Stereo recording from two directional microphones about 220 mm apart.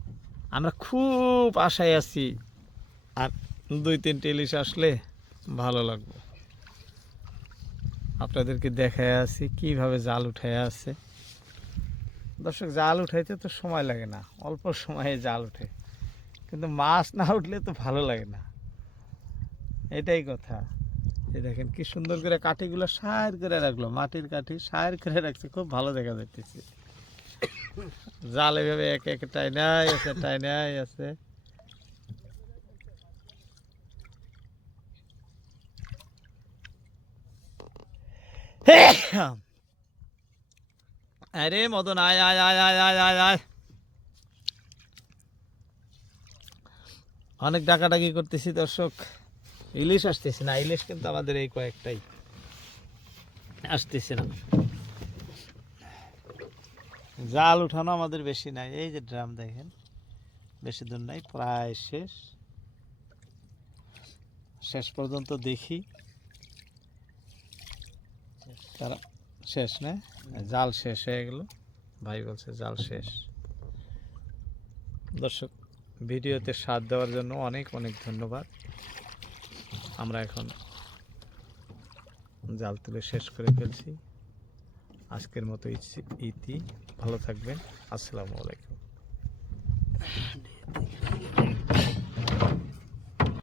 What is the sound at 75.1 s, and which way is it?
Speech, 30° left (ahead or behind).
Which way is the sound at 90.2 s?
5° left (ahead or behind).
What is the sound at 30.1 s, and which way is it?
Speech, centre (ahead or behind).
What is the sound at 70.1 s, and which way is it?
Speech, 15° left (ahead or behind).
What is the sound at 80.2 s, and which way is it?
Pour, 25° left (ahead or behind).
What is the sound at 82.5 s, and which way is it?
Speech, 5° right (ahead or behind).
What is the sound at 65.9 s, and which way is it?
Drip, 45° left (ahead or behind).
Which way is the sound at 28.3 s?
Centre (ahead or behind).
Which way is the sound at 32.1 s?
Centre (ahead or behind).